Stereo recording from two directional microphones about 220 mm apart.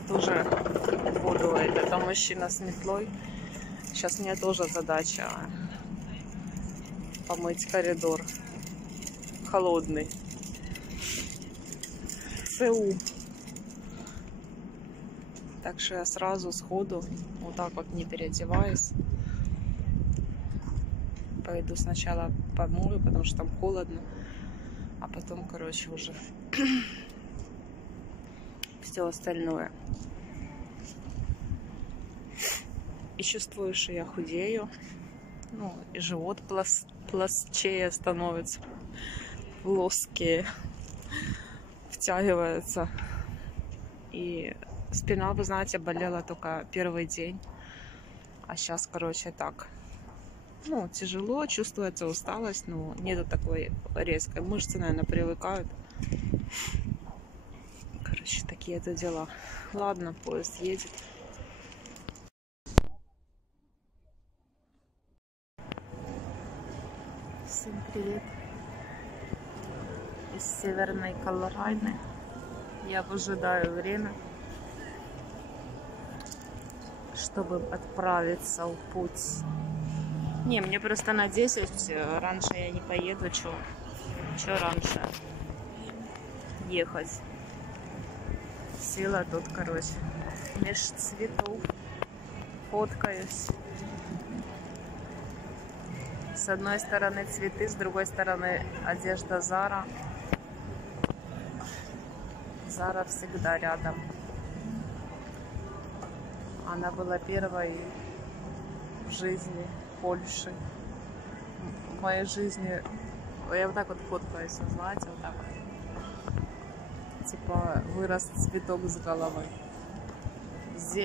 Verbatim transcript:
тоже воду, это там мужчина с метлой. Сейчас у меня тоже задача помыть коридор холодный. ЦУ. Так что я сразу сходу, вот так вот не переодеваюсь, пойду сначала помою, потому что там холодно, а потом, короче, уже все остальное. И чувствую, что я худею, ну, и живот плос плоскее становится, плоские, втягивается. И спина, вы знаете, болела только первый день, а сейчас, короче, так, ну, тяжело, чувствуется усталость, но нету такой резкой, мышцы, наверное, привыкают. Короче, такие это дела. Ладно, поезд едет. Всем привет из Северной Каролины. Я выжидаю время, чтобы отправиться в путь. Не, мне просто на десять, раньше я не поеду, что что раньше ехать. Села тут, короче, меж цветов, фоткаюсь. С одной стороны цветы, с другой стороны одежда Зара. Зара всегда рядом. Она была первой в жизни Польши. В моей жизни я вот так вот фоткаюсь, знаете, вот так вот. Типа вырос цветок с головы. Здесь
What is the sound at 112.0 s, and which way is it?
Speech, 20° right (ahead or behind).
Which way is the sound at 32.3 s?
10° right (ahead or behind).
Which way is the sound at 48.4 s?
15° right (ahead or behind).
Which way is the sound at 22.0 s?
15° right (ahead or behind).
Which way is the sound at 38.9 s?
20° right (ahead or behind).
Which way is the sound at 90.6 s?
10° right (ahead or behind).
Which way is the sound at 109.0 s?
20° right (ahead or behind).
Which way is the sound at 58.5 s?
15° right (ahead or behind).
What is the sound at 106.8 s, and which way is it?
Speech, 20° right (ahead or behind).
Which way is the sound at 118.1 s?
20° right (ahead or behind).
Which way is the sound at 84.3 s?
15° right (ahead or behind).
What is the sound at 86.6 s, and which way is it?
Speech, 5° right (ahead or behind).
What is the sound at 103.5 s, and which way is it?
Speech, 15° right (ahead or behind).